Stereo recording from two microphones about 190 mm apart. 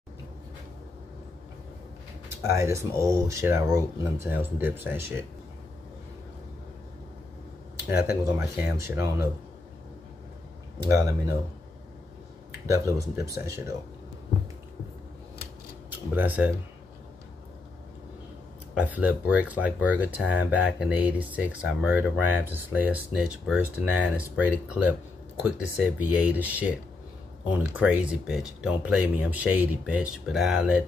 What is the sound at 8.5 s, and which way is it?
Speech, 10° right (ahead or behind).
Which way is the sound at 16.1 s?
10° right (ahead or behind).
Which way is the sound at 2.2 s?
15° right (ahead or behind).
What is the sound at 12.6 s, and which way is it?
Speech, 15° right (ahead or behind).